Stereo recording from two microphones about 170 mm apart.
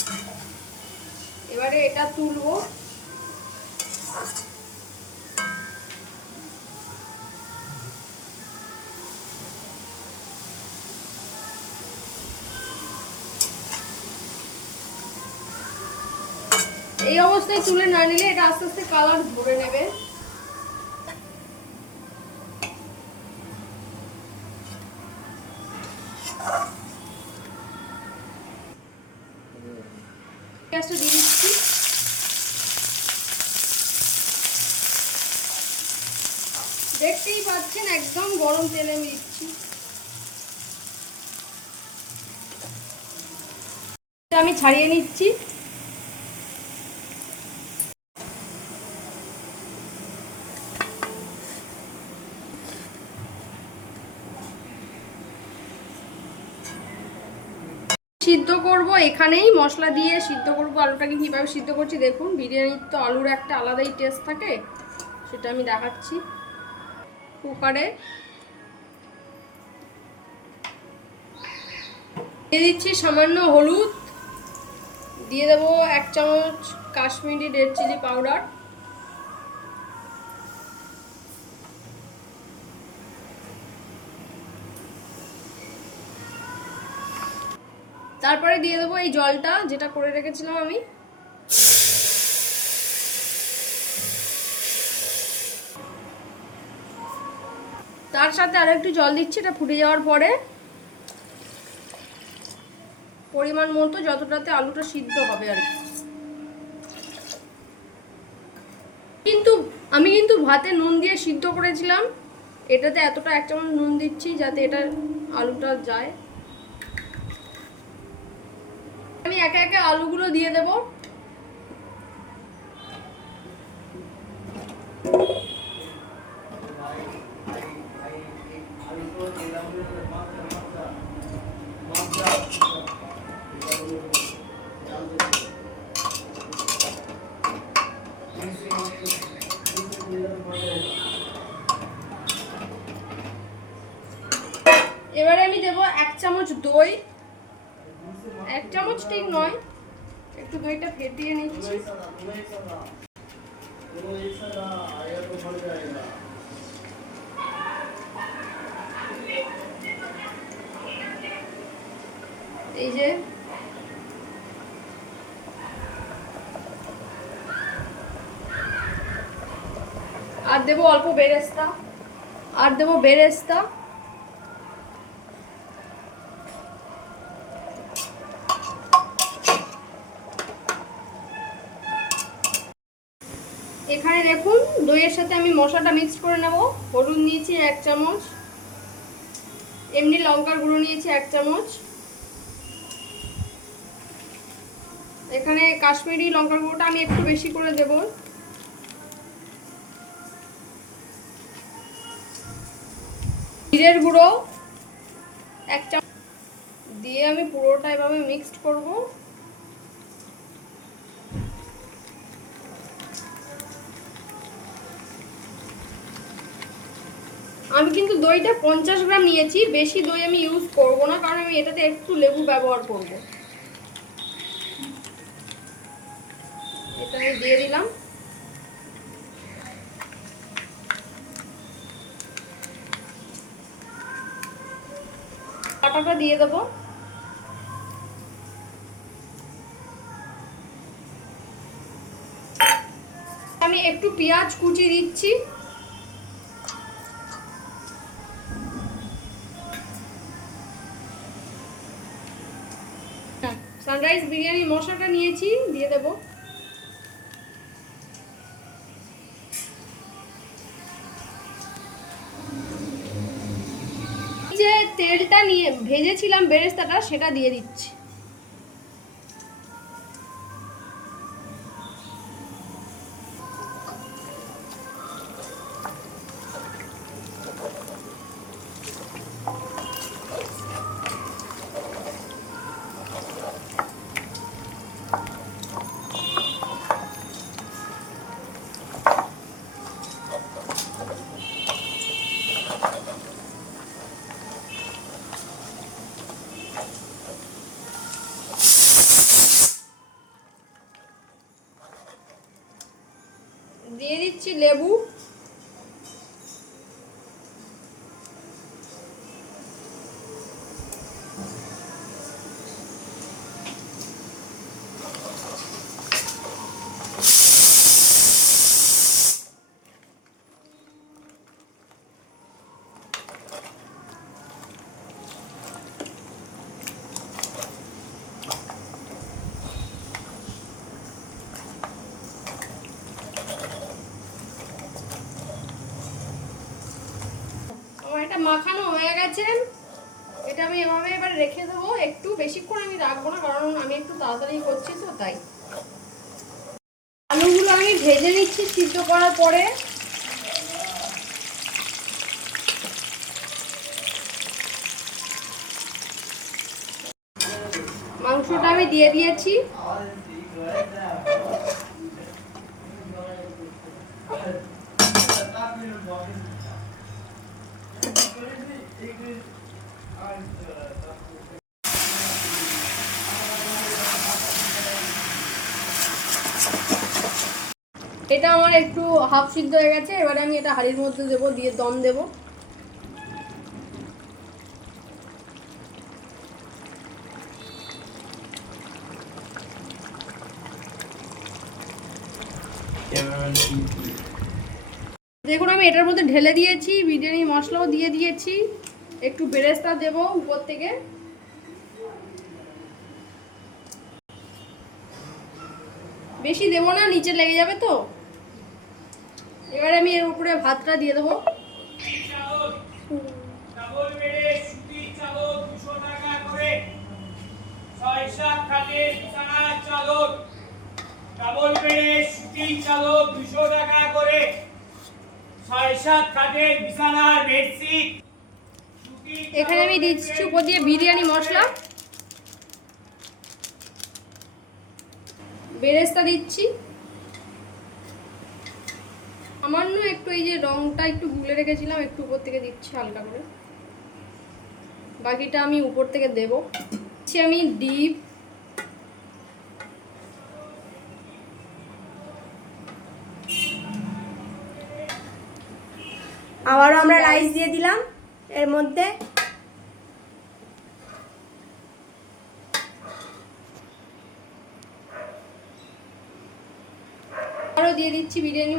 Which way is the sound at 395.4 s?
45° left (ahead or behind).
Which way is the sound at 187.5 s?
65° left (ahead or behind).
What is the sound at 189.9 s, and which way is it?
A woman's voice, 65° left (ahead or behind).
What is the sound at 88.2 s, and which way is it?
A woman's voice, 70° left (ahead or behind).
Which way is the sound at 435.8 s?
65° left (ahead or behind).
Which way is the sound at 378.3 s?
30° right (ahead or behind).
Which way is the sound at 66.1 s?
90° left.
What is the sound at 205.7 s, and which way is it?
A woman's voice, 70° left (ahead or behind).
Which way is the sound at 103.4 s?
75° left (ahead or behind).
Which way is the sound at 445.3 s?
75° left (ahead or behind).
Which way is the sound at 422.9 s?
40° right (ahead or behind).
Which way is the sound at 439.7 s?
65° left (ahead or behind).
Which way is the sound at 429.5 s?
50° left (ahead or behind).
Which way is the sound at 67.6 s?
80° left.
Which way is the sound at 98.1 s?
75° left (ahead or behind).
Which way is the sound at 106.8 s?
10° left (ahead or behind).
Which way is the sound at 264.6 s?
65° left (ahead or behind).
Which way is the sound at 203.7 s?
70° left (ahead or behind).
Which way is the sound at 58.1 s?
75° left (ahead or behind).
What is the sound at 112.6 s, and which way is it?
A woman's voice, 90° left.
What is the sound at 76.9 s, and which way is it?
A woman's voice, 75° left (ahead or behind).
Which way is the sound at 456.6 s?
10° left (ahead or behind).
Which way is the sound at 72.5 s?
70° left (ahead or behind).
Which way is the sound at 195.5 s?
60° left (ahead or behind).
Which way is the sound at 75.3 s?
60° left (ahead or behind).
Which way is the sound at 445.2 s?
70° left (ahead or behind).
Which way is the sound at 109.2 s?
85° left.